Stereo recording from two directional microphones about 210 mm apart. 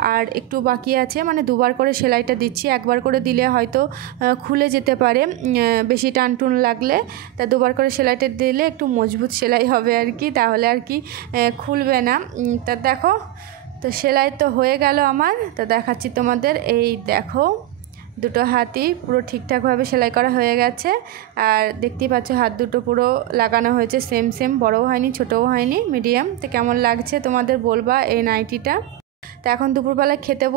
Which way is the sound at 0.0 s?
45° right (ahead or behind).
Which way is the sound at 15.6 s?
45° right (ahead or behind).